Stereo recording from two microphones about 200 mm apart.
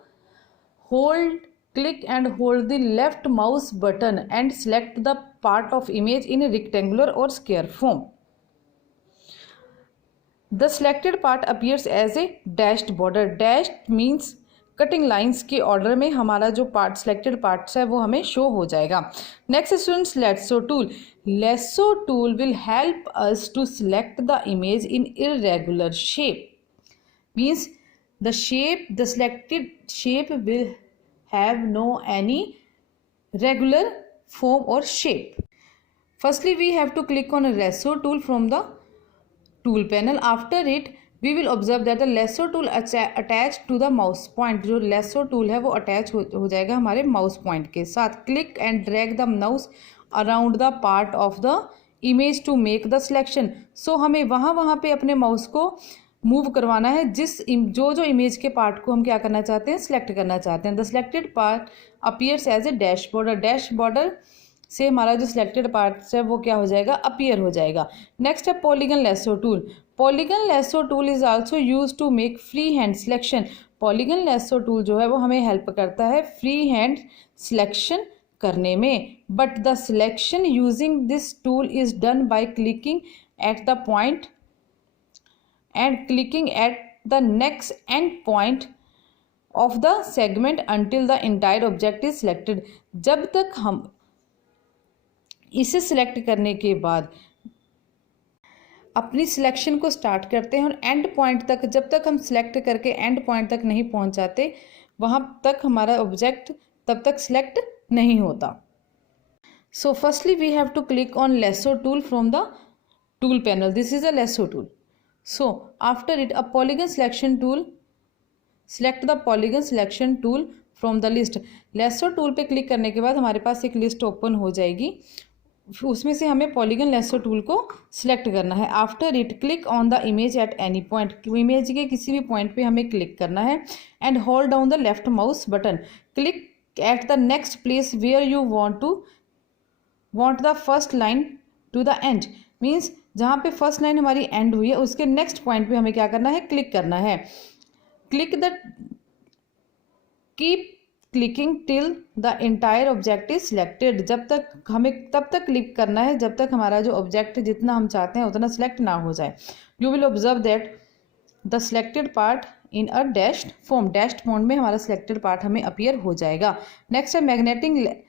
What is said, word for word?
Hold, click and hold the left mouse button and select the part of image in a rectangular or square form. The selected part appears as a dashed border. Dashed means cutting lines के order में हमारा जो part selected parts है वो हमें show हो जाएगा. Next students, lasso tool. Lasso tool will help us to select the image in irregular shape. Means the shape the selected shape will have no any regular form or shape. Firstly, we have to click on a lasso tool from the tool panel. After it, we will observe that the lasso tool attached to the mouse point. जो lasso tool है वो attach हो, हो जाएगा हमारे mouse point के साथ. Click and drag the mouse around the part of the image to make the selection. So हमें वहाँ वहाँ पे अपने mouse को मूव करवाना है जिस जो जो इमेज के पार्ट को हम क्या करना चाहते हैं, सिलेक्ट करना चाहते हैं. The selected part appears as a dash border. Dash border से हमारा जो सिलेक्टेड पार्ट है वो क्या हो जाएगा, अपीयर हो जाएगा. नेक्स्ट है polygon lasso tool. Polygon lasso tool is also use to make free hand selection. Polygon lasso tool जो है वो हमें हेल्प करता है फ्री हैंड सिलेक्शन करने में. But the selection using this tool is done by clicking at the point and clicking at the next end point of the segment until the entire object is selected. जब तक हम इसे select करने के बाद अपनी सिलेक्शन को start करते हैं और एंड पॉइंट तक, जब तक हम सिलेक्ट करके एंड पॉइंट तक नहीं पहुंच जाते वहाँ तक हमारा ऑब्जेक्ट तब तक सिलेक्ट नहीं होता. So firstly we have to click on lasso tool from the tool panel. This is a lasso tool. So after it, a polygon selection tool, select the polygon selection tool from the list. Lasso tool पे click करने के बाद हमारे पास एक list open हो जाएगी, उसमें से हमें polygon lasso tool को सिलेक्ट करना है. After it, click on the image at any point. Image के किसी भी पॉइंट पे हमें क्लिक करना है and hold down the left mouse button. Click at the next place where you want to want the first line to the end. Means जहाँ पे first line हमारी एंड हुई है उसके नेक्स्ट पॉइंट पे हमें क्या करना है, क्लिक करना है. Click the keep clicking till the entire object is selected. जब तक हमें तब तक क्लिक करना है जब तक हमारा जो ऑब्जेक्ट जितना हम चाहते हैं उतना सिलेक्ट ना हो जाए. You will observe that the selected part in a dashed form. Dashed form में हमारा सिलेक्टेड पार्ट हमें अपीयर हो जाएगा. नेक्स्ट है मैग्नेटिक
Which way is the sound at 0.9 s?
30° left (ahead or behind).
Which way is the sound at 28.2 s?
35° left (ahead or behind).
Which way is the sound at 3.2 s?
25° left (ahead or behind).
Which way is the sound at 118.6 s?
40° left (ahead or behind).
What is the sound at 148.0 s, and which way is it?
A woman's voice, 35° left (ahead or behind).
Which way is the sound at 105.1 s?
50° left (ahead or behind).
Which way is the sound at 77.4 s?
35° left (ahead or behind).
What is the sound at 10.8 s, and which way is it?
A woman's voice, 5° left (ahead or behind).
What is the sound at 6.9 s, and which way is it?
Speech, 40° left (ahead or behind).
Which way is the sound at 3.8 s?
5° left (ahead or behind).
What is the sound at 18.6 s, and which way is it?
Speech, 45° left (ahead or behind).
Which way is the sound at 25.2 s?
30° left (ahead or behind).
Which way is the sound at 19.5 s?
5° left (ahead or behind).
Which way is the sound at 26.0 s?
5° left (ahead or behind).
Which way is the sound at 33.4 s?
35° left (ahead or behind).